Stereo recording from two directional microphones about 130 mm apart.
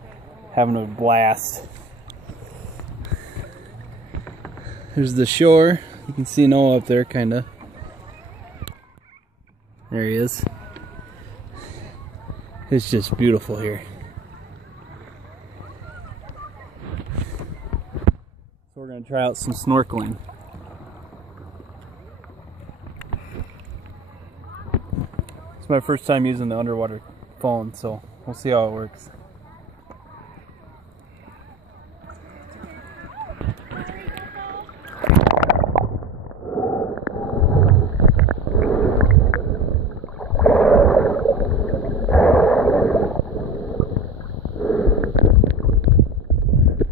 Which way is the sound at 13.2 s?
30° right (ahead or behind).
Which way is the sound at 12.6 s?
45° right (ahead or behind).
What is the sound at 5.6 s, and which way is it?
Speech, 40° right (ahead or behind).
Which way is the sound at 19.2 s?
40° right (ahead or behind).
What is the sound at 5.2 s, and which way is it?
Speech, 25° right (ahead or behind).